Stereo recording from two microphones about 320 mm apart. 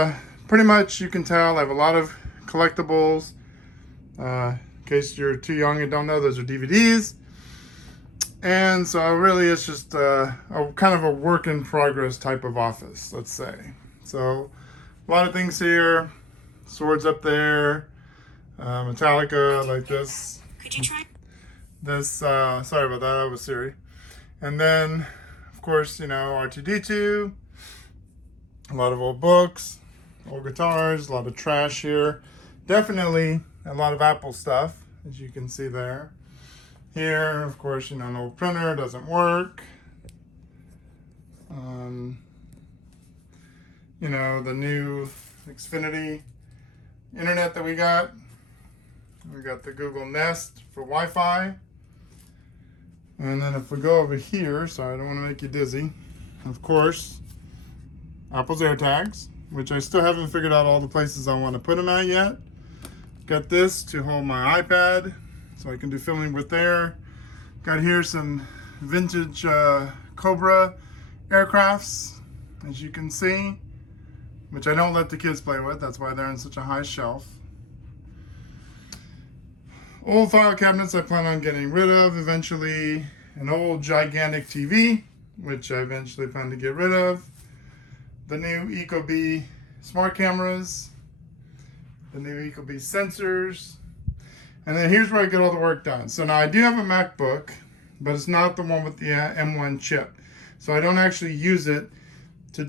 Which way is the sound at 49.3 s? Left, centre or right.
Centre.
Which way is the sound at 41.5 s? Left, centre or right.
Centre.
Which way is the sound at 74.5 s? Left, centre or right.
Centre.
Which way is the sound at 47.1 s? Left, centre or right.
Centre.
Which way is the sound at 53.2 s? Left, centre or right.
Centre.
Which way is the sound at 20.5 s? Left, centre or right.
Centre.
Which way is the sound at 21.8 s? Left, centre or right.
Centre.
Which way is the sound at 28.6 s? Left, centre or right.
Centre.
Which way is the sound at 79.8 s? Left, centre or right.
Centre.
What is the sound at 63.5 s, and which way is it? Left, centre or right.
A man's voice, centre.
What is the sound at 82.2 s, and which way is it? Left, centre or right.
Speech, centre.